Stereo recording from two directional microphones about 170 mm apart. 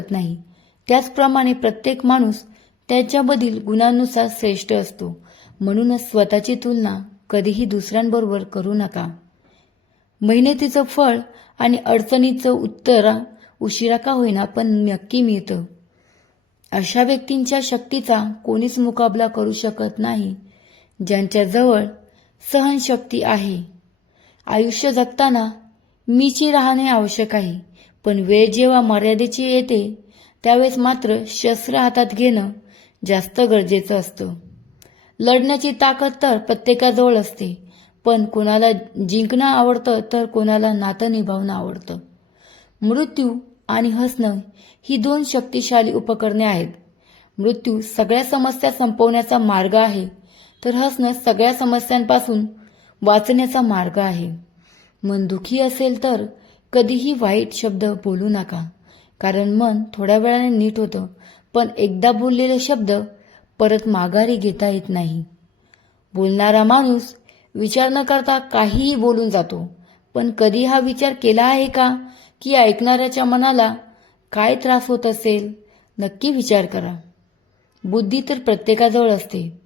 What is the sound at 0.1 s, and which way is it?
A woman's voice, 40° left (ahead or behind).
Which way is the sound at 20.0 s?
35° left (ahead or behind).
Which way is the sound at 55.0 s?
25° left (ahead or behind).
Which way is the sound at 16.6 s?
40° left (ahead or behind).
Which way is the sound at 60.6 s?
35° left (ahead or behind).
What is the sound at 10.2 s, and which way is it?
A woman's voice, 40° left (ahead or behind).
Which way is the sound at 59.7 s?
35° left (ahead or behind).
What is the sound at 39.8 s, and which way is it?
A woman's voice, 35° left (ahead or behind).